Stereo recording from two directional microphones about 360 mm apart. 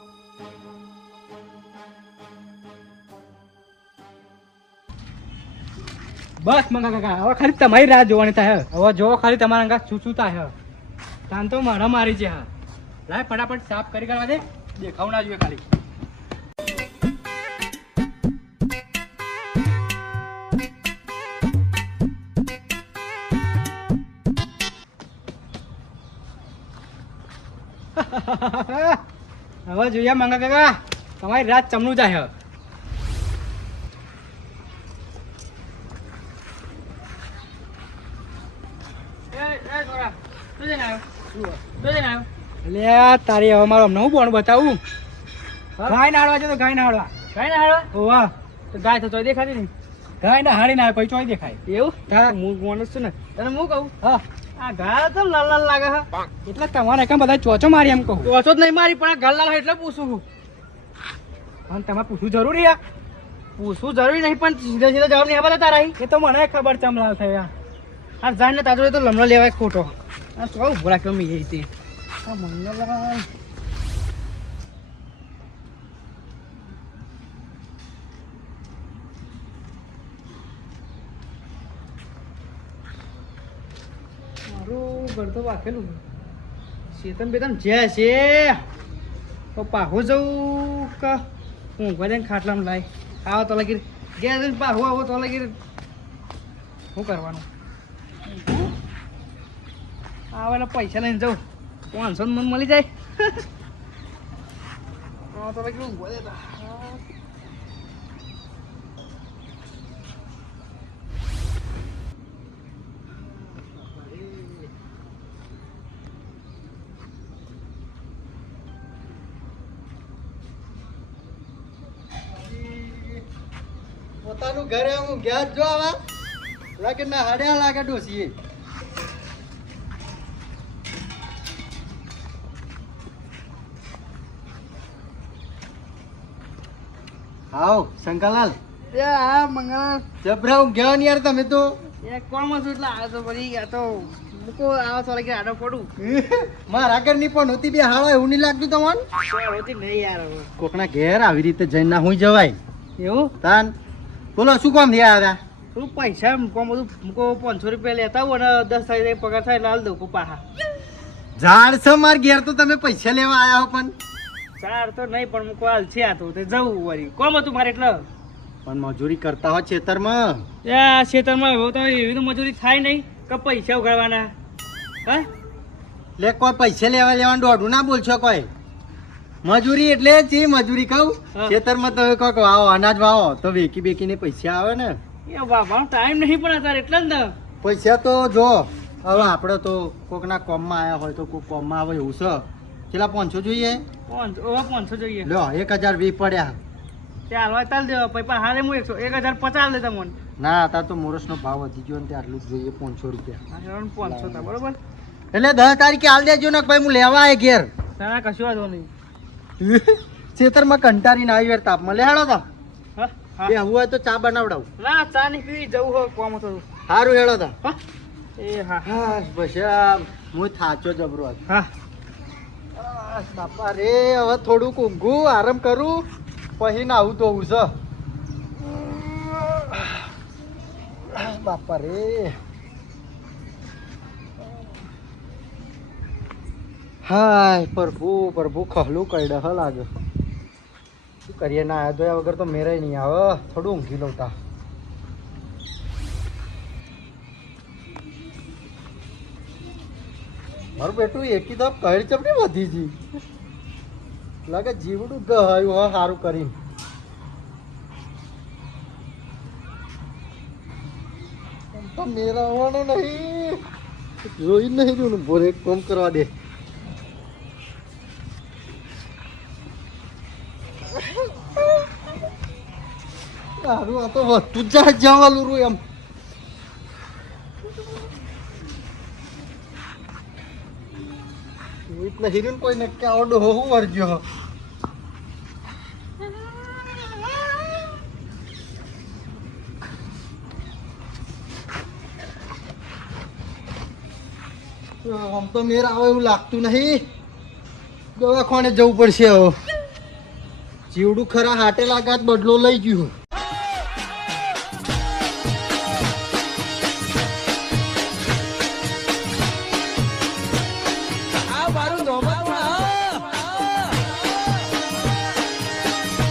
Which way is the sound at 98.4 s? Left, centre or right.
Right.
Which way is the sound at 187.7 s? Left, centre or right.
Centre.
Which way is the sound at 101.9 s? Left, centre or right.
Centre.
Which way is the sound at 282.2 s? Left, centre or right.
Centre.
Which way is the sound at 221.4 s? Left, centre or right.
Centre.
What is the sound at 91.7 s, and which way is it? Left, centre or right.
A man's voice, centre.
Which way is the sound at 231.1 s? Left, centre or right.
Centre.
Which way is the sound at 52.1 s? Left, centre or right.
Right.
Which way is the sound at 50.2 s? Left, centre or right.
Centre.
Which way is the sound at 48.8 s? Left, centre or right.
Centre.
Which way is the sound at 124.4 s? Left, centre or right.
Centre.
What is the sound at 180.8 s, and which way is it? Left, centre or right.
Speech, centre.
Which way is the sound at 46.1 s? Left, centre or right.
Right.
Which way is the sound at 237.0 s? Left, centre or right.
Centre.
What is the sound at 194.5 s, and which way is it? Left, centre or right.
Speech, right.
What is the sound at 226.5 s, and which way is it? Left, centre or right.
Speech, centre.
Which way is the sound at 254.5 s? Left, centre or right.
Centre.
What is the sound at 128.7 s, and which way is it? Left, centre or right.
Music, centre.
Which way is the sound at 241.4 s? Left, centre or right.
Centre.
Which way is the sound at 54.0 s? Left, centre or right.
Centre.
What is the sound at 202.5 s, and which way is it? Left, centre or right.
Speech, centre.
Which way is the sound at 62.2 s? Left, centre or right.
Centre.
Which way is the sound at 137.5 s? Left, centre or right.
Centre.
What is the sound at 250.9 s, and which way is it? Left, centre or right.
Speech, centre.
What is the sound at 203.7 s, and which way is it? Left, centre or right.
A man's voice, centre.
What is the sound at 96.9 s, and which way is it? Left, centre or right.
A man's voice, centre.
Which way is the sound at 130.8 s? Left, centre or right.
Centre.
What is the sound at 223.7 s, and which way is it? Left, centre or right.
A man's voice, centre.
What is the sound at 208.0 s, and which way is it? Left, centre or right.
Speech, centre.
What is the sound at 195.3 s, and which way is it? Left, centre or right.
Speech, centre.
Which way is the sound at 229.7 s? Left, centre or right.
Centre.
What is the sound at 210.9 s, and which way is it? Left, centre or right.
A man's voice, centre.